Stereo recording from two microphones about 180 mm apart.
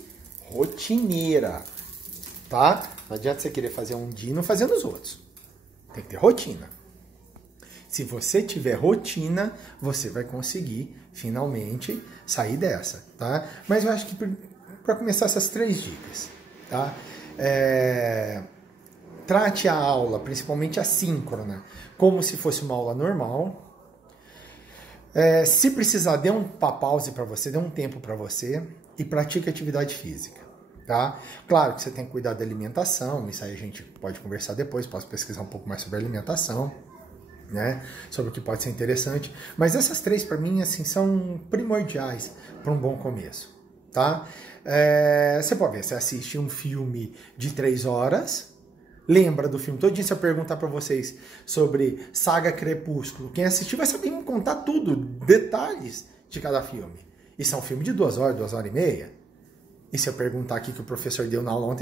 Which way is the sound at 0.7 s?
Centre (ahead or behind).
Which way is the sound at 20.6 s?
Centre (ahead or behind).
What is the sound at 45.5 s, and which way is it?
Speech, 5° left (ahead or behind).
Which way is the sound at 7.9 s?
Centre (ahead or behind).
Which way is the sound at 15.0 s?
25° left (ahead or behind).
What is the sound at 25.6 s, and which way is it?
Speech, 5° left (ahead or behind).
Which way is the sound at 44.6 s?
5° left (ahead or behind).